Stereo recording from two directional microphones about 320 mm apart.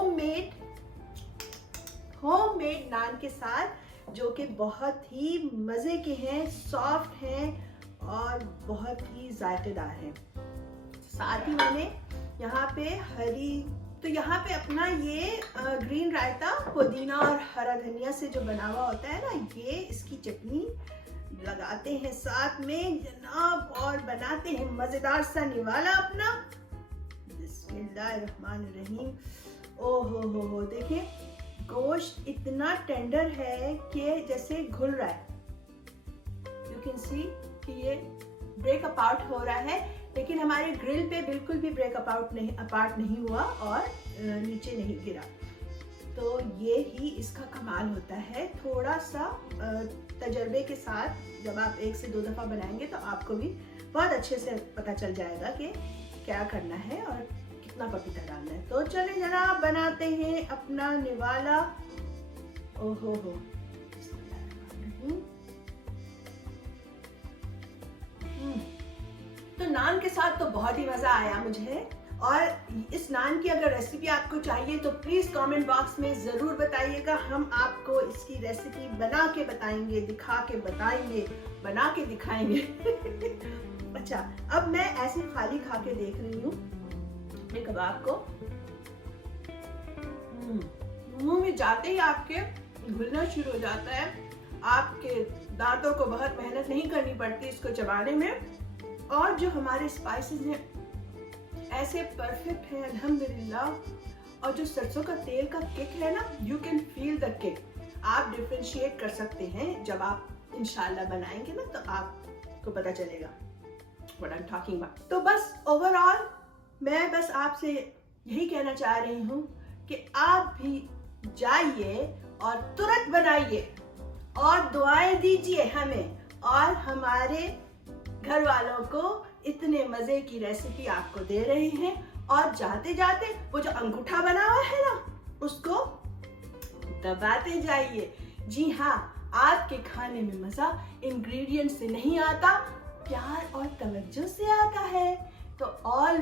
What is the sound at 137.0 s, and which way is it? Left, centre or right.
A woman's voice, centre.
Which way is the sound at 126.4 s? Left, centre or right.
Centre.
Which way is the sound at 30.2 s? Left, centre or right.
Centre.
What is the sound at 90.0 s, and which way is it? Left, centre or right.
Music, centre.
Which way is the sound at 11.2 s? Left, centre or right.
Centre.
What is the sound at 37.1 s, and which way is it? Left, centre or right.
Speech, centre.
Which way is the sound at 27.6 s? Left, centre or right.
Centre.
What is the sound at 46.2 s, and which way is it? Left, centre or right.
Speech, centre.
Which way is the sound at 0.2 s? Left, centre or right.
Centre.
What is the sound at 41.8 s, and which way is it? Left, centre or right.
Speech, centre.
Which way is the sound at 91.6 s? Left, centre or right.
Centre.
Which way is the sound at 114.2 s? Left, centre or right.
Centre.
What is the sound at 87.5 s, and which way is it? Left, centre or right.
A woman's voice, centre.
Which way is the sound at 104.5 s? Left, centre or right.
Centre.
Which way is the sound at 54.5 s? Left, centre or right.
Centre.